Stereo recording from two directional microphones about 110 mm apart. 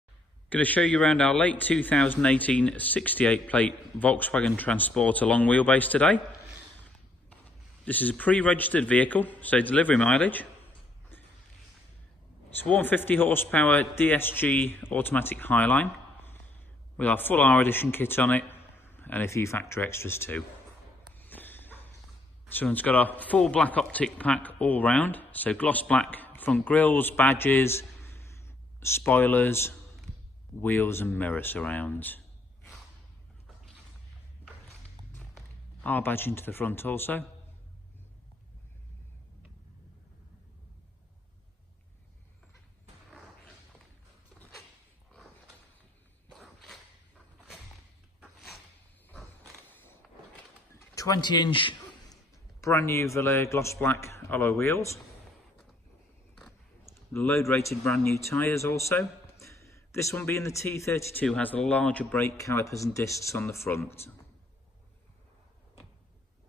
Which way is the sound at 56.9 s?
20° left (ahead or behind).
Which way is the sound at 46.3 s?
Centre (ahead or behind).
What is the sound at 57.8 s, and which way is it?
Speech, 15° left (ahead or behind).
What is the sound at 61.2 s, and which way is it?
Speech, 15° left (ahead or behind).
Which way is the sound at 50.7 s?
30° left (ahead or behind).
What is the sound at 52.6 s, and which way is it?
A man's voice, 25° left (ahead or behind).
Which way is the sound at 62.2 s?
25° left (ahead or behind).